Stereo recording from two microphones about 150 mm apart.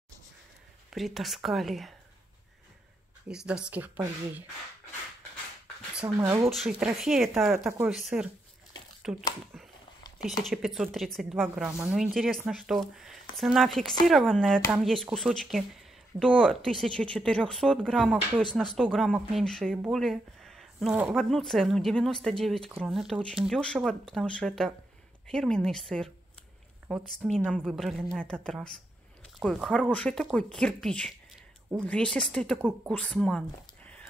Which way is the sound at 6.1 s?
20° right (ahead or behind).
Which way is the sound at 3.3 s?
5° right (ahead or behind).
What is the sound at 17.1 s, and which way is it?
Speech, 5° left (ahead or behind).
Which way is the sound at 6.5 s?
Centre (ahead or behind).